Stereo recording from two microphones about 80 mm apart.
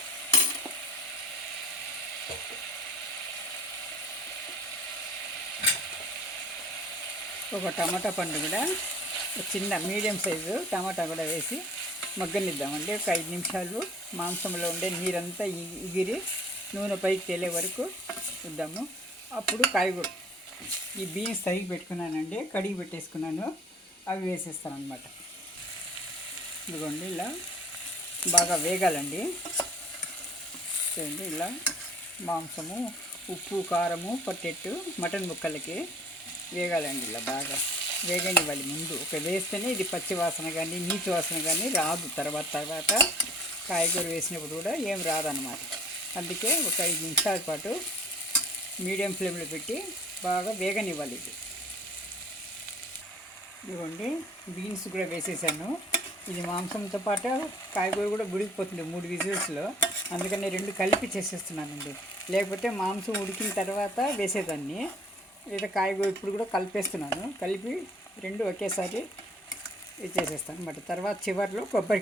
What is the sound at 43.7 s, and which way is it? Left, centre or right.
Frying, centre.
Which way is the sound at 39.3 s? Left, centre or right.
Centre.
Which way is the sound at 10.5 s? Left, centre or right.
Centre.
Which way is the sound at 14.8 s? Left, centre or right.
Centre.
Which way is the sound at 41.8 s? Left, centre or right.
Centre.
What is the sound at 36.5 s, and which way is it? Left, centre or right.
Frying, centre.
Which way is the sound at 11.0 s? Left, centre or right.
Centre.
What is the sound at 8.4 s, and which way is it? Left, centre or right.
Frying, centre.